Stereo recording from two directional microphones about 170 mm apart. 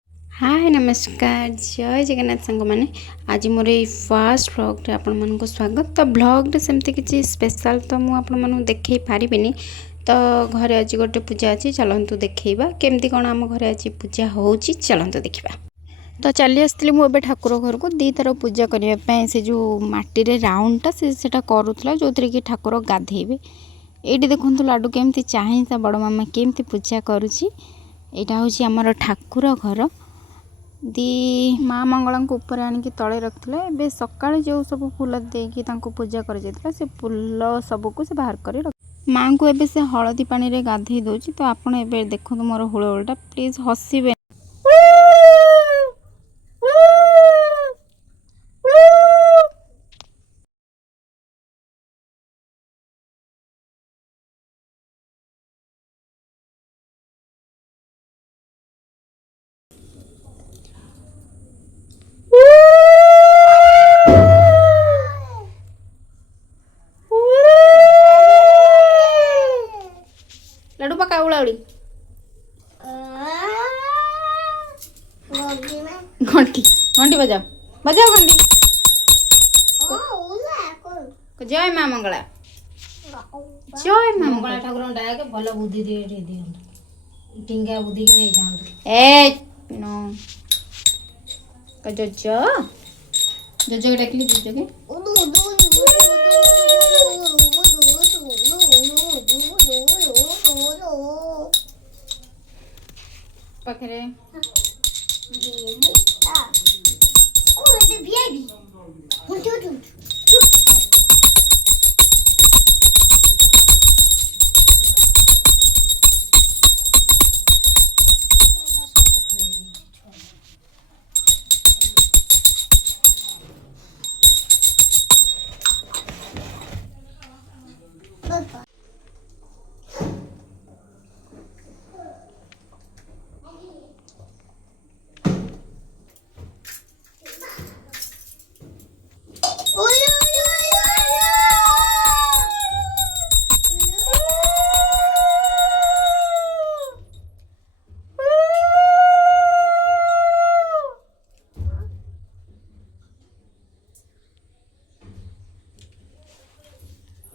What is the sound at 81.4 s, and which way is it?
A woman's voice, centre (ahead or behind).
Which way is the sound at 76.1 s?
5° right (ahead or behind).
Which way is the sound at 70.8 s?
5° right (ahead or behind).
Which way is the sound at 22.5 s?
35° left (ahead or behind).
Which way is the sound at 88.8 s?
10° right (ahead or behind).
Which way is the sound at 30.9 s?
30° left (ahead or behind).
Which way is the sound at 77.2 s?
10° right (ahead or behind).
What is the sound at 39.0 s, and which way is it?
A woman's voice, 35° left (ahead or behind).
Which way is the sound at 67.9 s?
5° right (ahead or behind).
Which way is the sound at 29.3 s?
35° left (ahead or behind).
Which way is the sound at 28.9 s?
55° left (ahead or behind).